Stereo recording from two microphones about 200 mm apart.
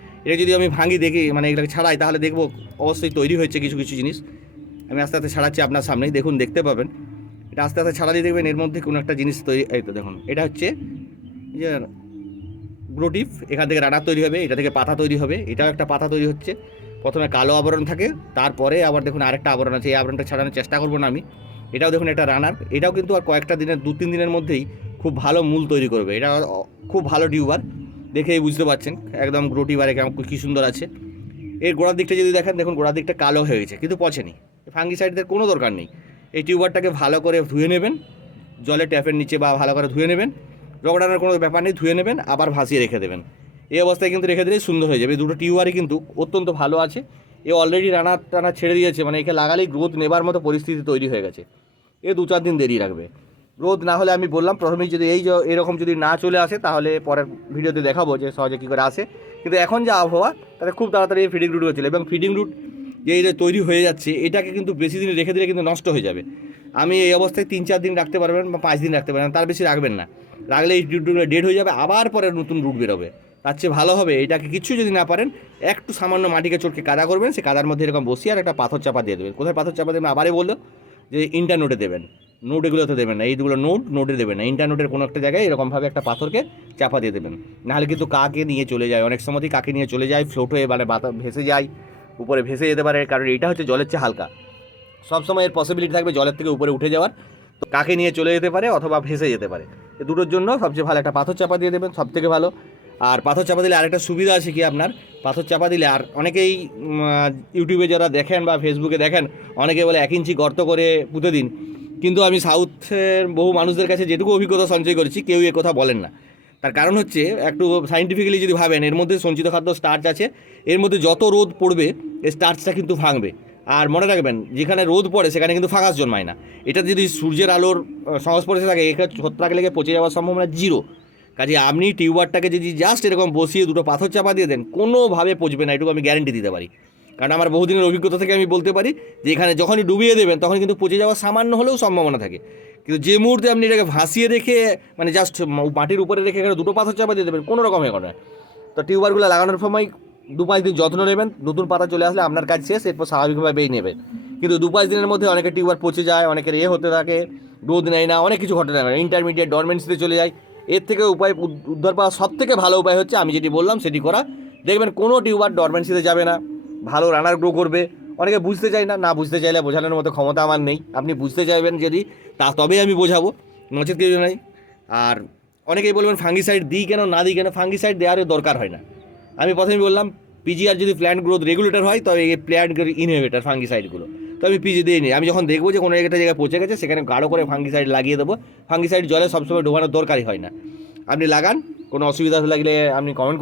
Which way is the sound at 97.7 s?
Centre (ahead or behind).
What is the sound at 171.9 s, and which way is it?
A man's voice, 35° left (ahead or behind).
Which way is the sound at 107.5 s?
35° left (ahead or behind).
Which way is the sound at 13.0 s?
50° left (ahead or behind).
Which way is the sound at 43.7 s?
35° left (ahead or behind).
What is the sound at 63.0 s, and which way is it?
Speech, 40° left (ahead or behind).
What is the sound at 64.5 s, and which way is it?
A man's voice, 40° left (ahead or behind).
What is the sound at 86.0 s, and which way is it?
A man's voice, 30° left (ahead or behind).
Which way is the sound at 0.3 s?
40° left (ahead or behind).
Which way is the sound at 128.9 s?
35° left (ahead or behind).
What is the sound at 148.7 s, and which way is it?
Speech, 15° left (ahead or behind).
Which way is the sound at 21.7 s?
40° left (ahead or behind).